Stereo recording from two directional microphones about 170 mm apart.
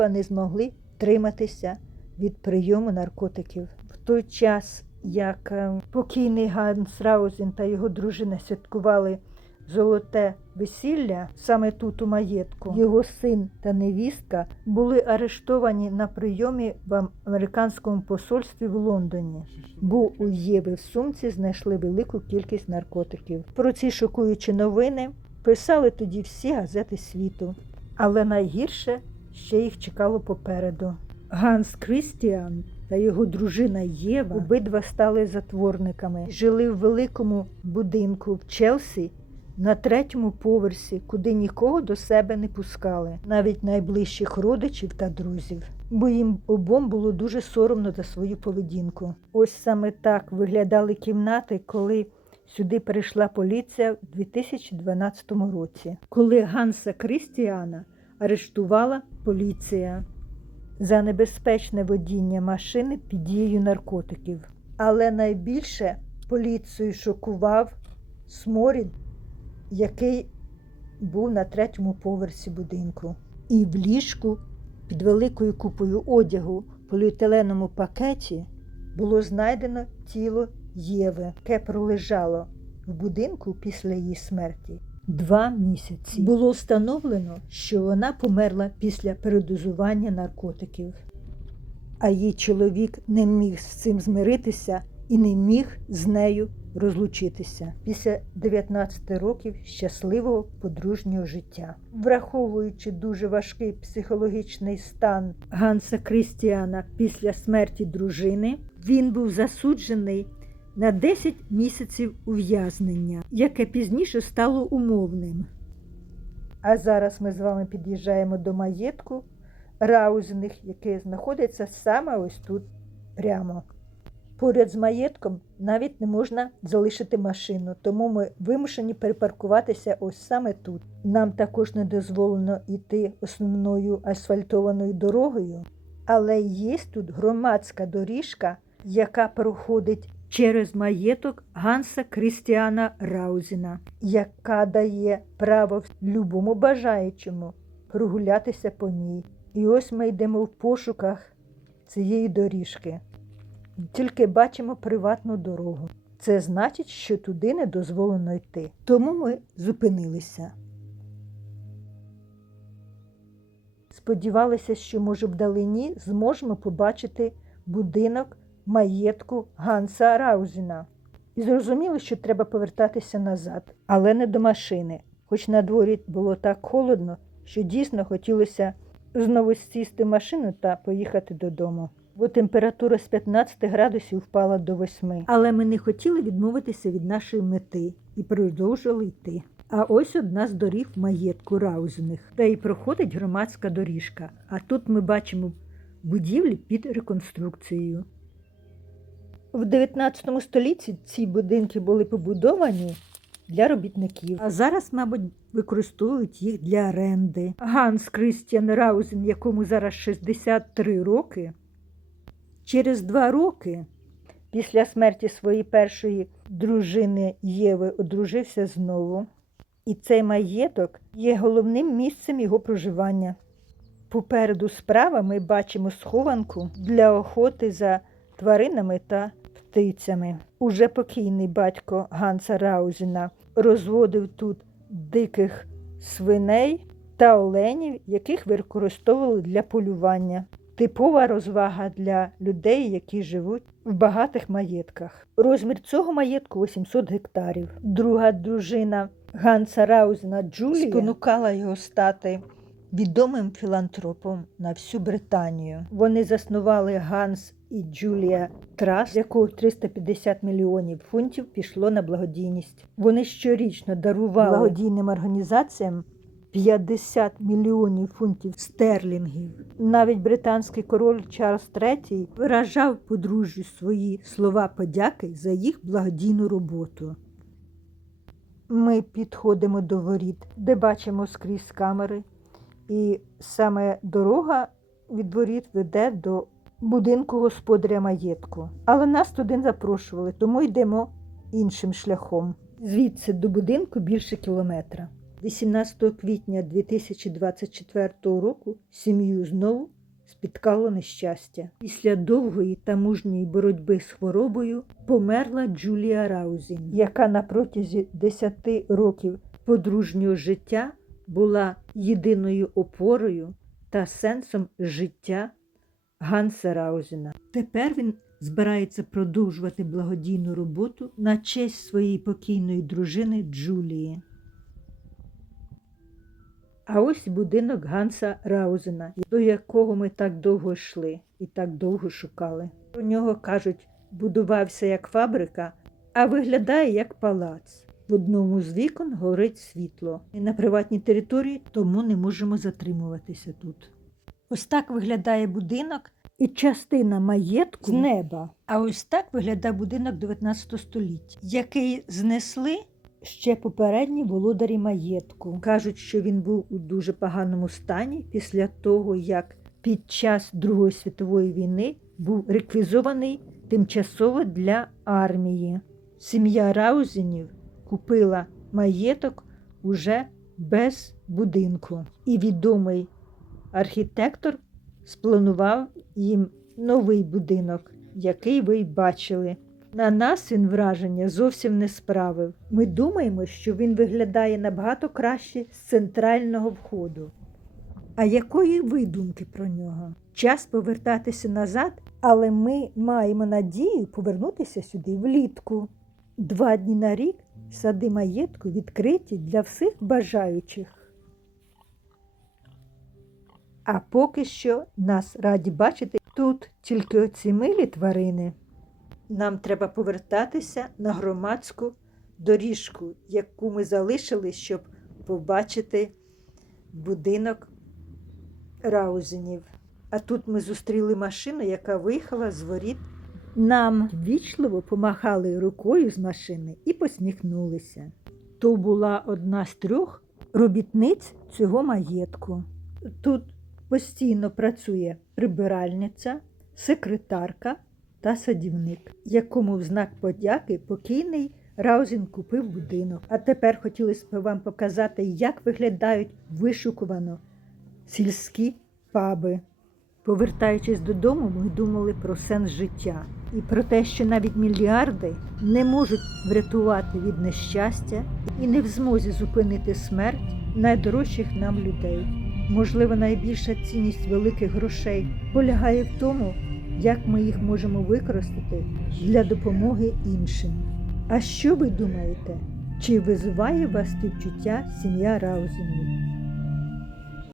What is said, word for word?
не змогли втриматися від прийому наркотиків. В той час, як покійний Ганс Раузен та його дружина святкували золоте весілля саме тут у маєтку, його син та невістка були арештовані на прийомі в американському посольстві в Лондоні, бо у Єви в сумці знайшли велику кількість наркотиків. Про ці шокуючі новини писали тоді всі газети світу, але найгірше ще їх чекало попереду. Ганс Крістіан та його дружина Єва обидва стали затворниками, жили в великому будинку в Челсі на третьому поверсі, куди нікого до себе не пускали, навіть найближчих родичів та друзів, бо їм обом було дуже соромно за свою поведінку. Ось саме так виглядали кімнати, коли сюди перейшла поліція в дві тисячі дванадцятому році, коли Ганса Крістіана арештувала поліція за небезпечне водіння машини під дією наркотиків. Але найбільше поліцію шокував сморід, який був на третьому поверсі будинку. І в ліжку під великою купою одягу в поліетиленовому пакеті було знайдено тіло Єви, яке пролежало в будинку після її смерті два місяці. Було встановлено, що вона померла після передозування наркотиків. А її чоловік не міг з цим змиритися і не міг з нею розлучитися після дев'ятнадцяти років щасливого подружнього життя. Враховуючи дуже важкий психологічний стан Ганса Крістіана після смерті дружини, він був засуджений на десять місяців ув'язнення, яке пізніше стало умовним. А зараз ми з вами під'їжджаємо до маєтку Раузених, який знаходиться саме ось тут прямо. Поряд з маєтком навіть не можна залишити машину, тому ми вимушені перепаркуватися ось саме тут. Нам також не дозволено йти основною асфальтованою дорогою, але є тут громадська доріжка, яка проходить через маєток Ганса Крістіана Раузена, яка дає право любому бажаючому прогулятися по ній. І ось ми йдемо в пошуках цієї доріжки. Тільки бачимо приватну дорогу. Це значить, що туди не дозволено йти. Тому ми зупинилися. Сподівалися, що, може, вдалині зможемо побачити будинок маєтку Ганса Раузена. І зрозуміли, що треба повертатися назад, але не до машини. Хоч на дворі було так холодно, що дійсно хотілося знову сісти в машину та поїхати додому. Бо температура з п'ятнадцяти градусів впала до восьми. Але ми не хотіли відмовитися від нашої мети і продовжували йти. А ось одна з доріг маєтку Раузених, де і проходить громадська доріжка. А тут ми бачимо будівлі під реконструкцією. В дев'ятнадцятому столітті ці будинки були побудовані для робітників, а зараз, мабуть, використовують їх для оренди. Ганс Крістіан Раузен, якому зараз шістдесят три роки, через два роки після смерті своєї першої дружини Єви одружився знову. І цей маєток є головним місцем його проживання. Попереду справа ми бачимо схованку для охоти за тваринами та птицями. Уже покійний батько Ганса Раузена розводив тут диких свиней та оленів, яких використовували для полювання. Типова розвага для людей, які живуть в багатих маєтках. Розмір цього маєтку вісімсот гектарів. Друга дружина Ганса Раузена Джулія спонукала його стати відомим філантропом на всю Британію. Вони заснували Ганс і Джулія Траст, з якого триста п'ятдесят мільйонів фунтів пішло на благодійність. Вони щорічно дарували благодійним організаціям п'ятдесят мільйонів фунтів стерлінгів. Навіть британський король Чарльз третій виражав подружжю свої слова подяки за їх благодійну роботу. Ми підходимо до воріт, де бачимо скрізь камери, і саме дорога від воріт веде до будинку господаря маєтку. Але нас туди не запрошували, тому йдемо іншим шляхом. Звідси до будинку більше кілометра. вісімнадцятого квітня дві тисячі двадцять четвертого року сім'ю знову спіткало нещастя. Після довгої та мужньої боротьби з хворобою померла Джулія Раузен, яка на протязі десяти років подружнього життя була єдиною опорою та сенсом життя Ганса Раузена. Тепер він збирається продовжувати благодійну роботу на честь своєї покійної дружини Джулії. А ось будинок Ганса Раузена, до якого ми так довго йшли і так довго шукали. Про нього, кажуть, будувався як фабрика, а виглядає як палац. В одному з вікон горить світло. І на приватній території, тому не можемо затримуватися тут. Ось так виглядає будинок і частина маєтку з неба. А ось так виглядає будинок дев'ятнадцятого століття, який знесли ще попередні володарі маєтку. Кажуть, що він був у дуже поганому стані після того, як під час Другої світової війни був реквізований тимчасово для армії. Сім'я Раузенів купила маєток уже без будинку. І відомий архітектор спланував їм новий будинок, який ви бачили. На нас він враження зовсім не справив. Ми думаємо, що він виглядає набагато краще з центрального входу. А якої ви думки про нього? Час повертатися назад, але ми маємо надію повернутися сюди влітку. Два дні на рік сади маєтку відкриті для всіх бажаючих. А поки що нас раді бачити тут тільки оці милі тварини. Нам треба повертатися на громадську доріжку, яку ми залишили, щоб побачити будинок Раузенів. А тут ми зустріли машину, яка виїхала з воріт. Нам ввічливо помахали рукою з машини і посміхнулися. То була одна з трьох робітниць цього маєтку. Тут постійно працює прибиральниця, секретарка та садівник, якому в знак подяки покійний Раузен купив будинок. А тепер хотілося б вам показати, як виглядають вишукувано сільські паби. Повертаючись додому, ми думали про сенс життя і про те, що навіть мільярди не можуть врятувати від нещастя і не в змозі зупинити смерть найдорожчих нам людей. Можливо, найбільша цінність великих грошей полягає в тому, як ми їх можемо використати для допомоги іншим. А що ви думаєте? Чи визиває вас співчуття сім'я Раузенів?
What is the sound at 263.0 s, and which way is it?
Speech, 5° right (ahead or behind).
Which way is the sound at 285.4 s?
10° right (ahead or behind).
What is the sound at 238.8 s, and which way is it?
Speech, 5° right (ahead or behind).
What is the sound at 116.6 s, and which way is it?
A woman's voice, 10° right (ahead or behind).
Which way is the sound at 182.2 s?
5° right (ahead or behind).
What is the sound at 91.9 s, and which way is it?
Speech, 10° right (ahead or behind).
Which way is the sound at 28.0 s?
10° right (ahead or behind).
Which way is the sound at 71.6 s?
Centre (ahead or behind).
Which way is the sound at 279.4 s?
30° right (ahead or behind).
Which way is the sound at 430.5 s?
15° right (ahead or behind).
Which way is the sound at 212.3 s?
Centre (ahead or behind).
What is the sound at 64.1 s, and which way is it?
A woman's voice, 10° right (ahead or behind).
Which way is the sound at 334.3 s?
Centre (ahead or behind).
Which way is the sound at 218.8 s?
30° right (ahead or behind).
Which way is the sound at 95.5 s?
10° right (ahead or behind).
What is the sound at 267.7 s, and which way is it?
Speech, 10° right (ahead or behind).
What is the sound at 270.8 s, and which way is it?
Speech, 45° right (ahead or behind).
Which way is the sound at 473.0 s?
5° right (ahead or behind).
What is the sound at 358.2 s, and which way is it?
A woman's voice, centre (ahead or behind).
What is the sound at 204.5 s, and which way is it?
Speech, 15° right (ahead or behind).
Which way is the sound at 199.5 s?
5° right (ahead or behind).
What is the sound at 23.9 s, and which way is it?
A woman's voice, centre (ahead or behind).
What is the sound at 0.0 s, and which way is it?
A woman's voice, centre (ahead or behind).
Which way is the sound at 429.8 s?
Centre (ahead or behind).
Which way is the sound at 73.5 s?
10° right (ahead or behind).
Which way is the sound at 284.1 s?
30° right (ahead or behind).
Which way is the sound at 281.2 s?
10° right (ahead or behind).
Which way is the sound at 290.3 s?
15° right (ahead or behind).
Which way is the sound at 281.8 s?
30° right (ahead or behind).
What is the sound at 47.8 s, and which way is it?
A woman's voice, 5° right (ahead or behind).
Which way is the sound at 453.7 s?
5° right (ahead or behind).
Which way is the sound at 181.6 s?
25° right (ahead or behind).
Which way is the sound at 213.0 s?
10° right (ahead or behind).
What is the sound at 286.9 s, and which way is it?
Speech, 10° right (ahead or behind).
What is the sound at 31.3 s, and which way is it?
A woman's voice, 10° right (ahead or behind).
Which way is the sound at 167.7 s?
5° right (ahead or behind).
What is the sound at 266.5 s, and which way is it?
Speech, 45° right (ahead or behind).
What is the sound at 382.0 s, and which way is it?
Speech, 5° right (ahead or behind).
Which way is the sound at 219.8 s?
10° right (ahead or behind).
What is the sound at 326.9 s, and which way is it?
Speech, 5° right (ahead or behind).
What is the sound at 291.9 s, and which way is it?
Speech, 40° right (ahead or behind).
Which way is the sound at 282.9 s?
45° right (ahead or behind).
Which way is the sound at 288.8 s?
40° right (ahead or behind).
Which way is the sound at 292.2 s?
15° right (ahead or behind).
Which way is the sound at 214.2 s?
5° right (ahead or behind).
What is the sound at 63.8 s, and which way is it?
Speech, 25° right (ahead or behind).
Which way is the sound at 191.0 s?
10° right (ahead or behind).